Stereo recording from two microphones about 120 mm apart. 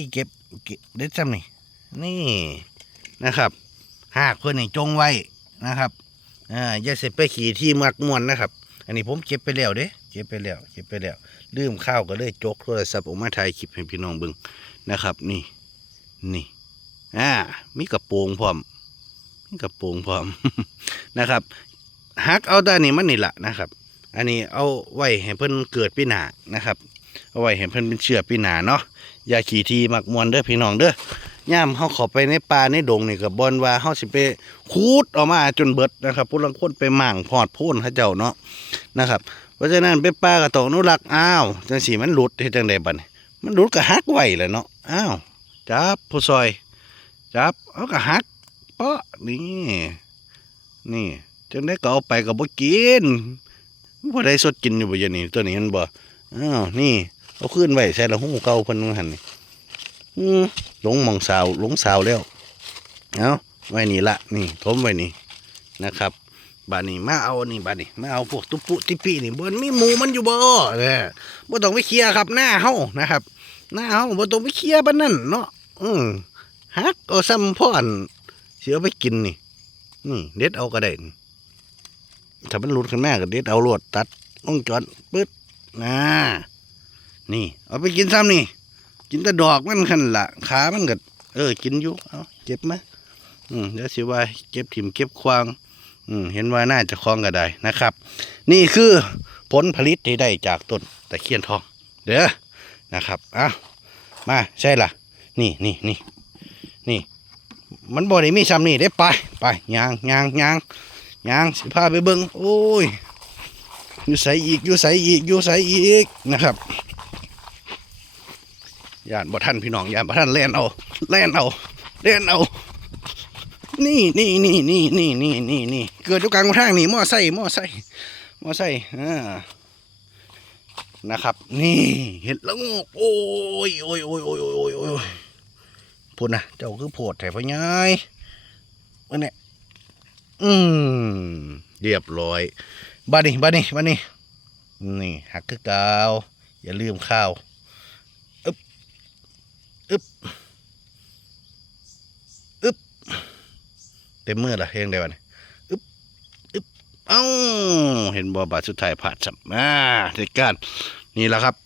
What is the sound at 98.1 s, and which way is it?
Speech, 45° right (ahead or behind).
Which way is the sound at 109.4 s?
45° right (ahead or behind).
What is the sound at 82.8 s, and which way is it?
A man's voice, centre (ahead or behind).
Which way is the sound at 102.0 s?
5° right (ahead or behind).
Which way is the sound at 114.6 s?
45° right (ahead or behind).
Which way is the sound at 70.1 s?
25° right (ahead or behind).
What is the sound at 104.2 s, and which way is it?
Speech, 20° right (ahead or behind).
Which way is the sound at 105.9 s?
5° right (ahead or behind).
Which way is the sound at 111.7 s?
40° right (ahead or behind).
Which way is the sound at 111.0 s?
30° right (ahead or behind).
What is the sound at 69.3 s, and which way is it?
A man's voice, 5° right (ahead or behind).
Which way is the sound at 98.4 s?
20° right (ahead or behind).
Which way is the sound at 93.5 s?
10° right (ahead or behind).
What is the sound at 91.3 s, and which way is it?
A man's voice, 10° right (ahead or behind).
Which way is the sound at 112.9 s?
15° right (ahead or behind).